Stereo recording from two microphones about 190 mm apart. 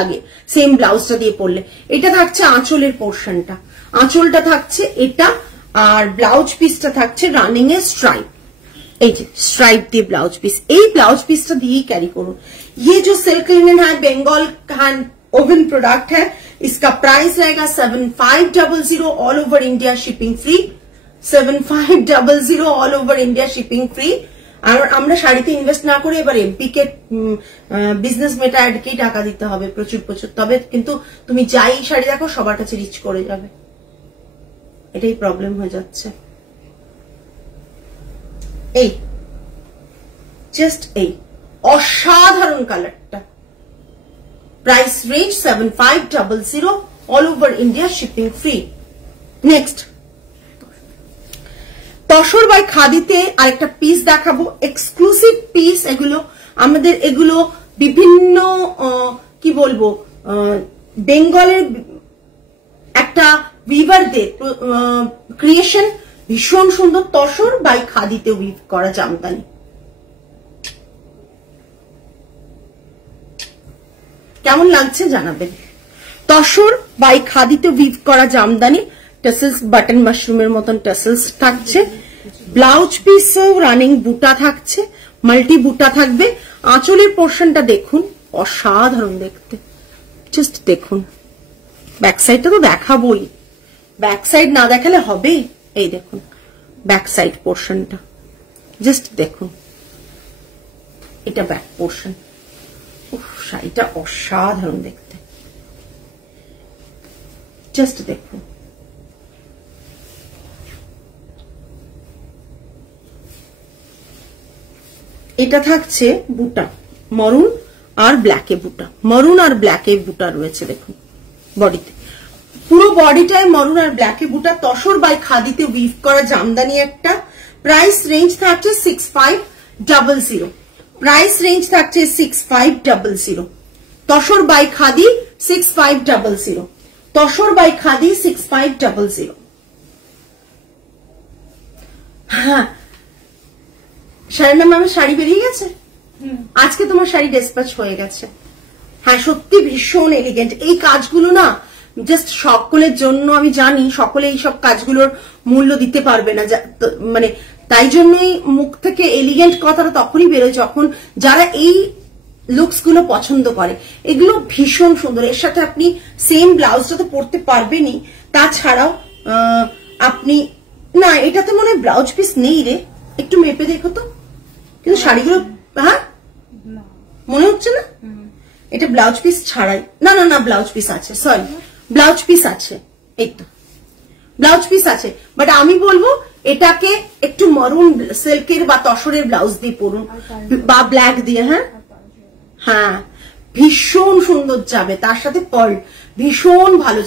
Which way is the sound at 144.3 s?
20° right (ahead or behind).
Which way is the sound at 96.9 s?
20° right (ahead or behind).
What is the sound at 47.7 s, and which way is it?
A woman's voice, 20° right (ahead or behind).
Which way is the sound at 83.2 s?
20° right (ahead or behind).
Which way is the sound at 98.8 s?
20° right (ahead or behind).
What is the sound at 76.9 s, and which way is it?
Speech, 20° right (ahead or behind).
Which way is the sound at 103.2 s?
25° right (ahead or behind).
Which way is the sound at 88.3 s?
25° right (ahead or behind).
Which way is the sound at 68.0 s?
20° right (ahead or behind).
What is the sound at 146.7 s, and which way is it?
A woman's voice, 20° right (ahead or behind).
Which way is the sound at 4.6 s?
20° right (ahead or behind).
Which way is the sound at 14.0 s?
20° right (ahead or behind).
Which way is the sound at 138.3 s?
20° right (ahead or behind).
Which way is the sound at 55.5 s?
20° right (ahead or behind).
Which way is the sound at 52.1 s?
20° right (ahead or behind).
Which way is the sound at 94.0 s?
20° right (ahead or behind).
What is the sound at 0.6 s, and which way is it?
A woman's voice, 25° right (ahead or behind).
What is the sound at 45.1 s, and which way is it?
A woman's voice, 20° right (ahead or behind).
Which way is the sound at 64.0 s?
20° right (ahead or behind).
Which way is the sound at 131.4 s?
15° right (ahead or behind).